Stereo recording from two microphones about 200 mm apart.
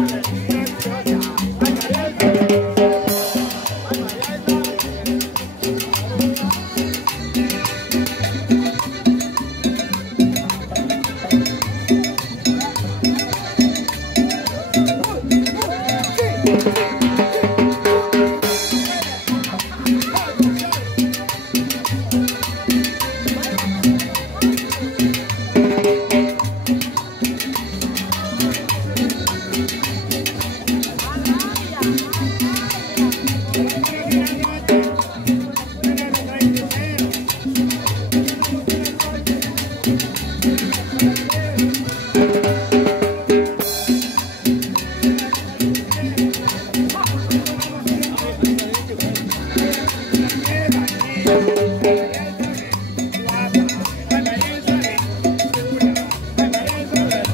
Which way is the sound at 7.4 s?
50° right (ahead or behind).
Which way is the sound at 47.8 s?
50° right (ahead or behind).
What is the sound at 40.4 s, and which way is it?
Salsa music, 50° right (ahead or behind).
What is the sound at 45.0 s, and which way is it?
Salsa music, 50° right (ahead or behind).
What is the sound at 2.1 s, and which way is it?
Music, 40° right (ahead or behind).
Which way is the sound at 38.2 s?
45° right (ahead or behind).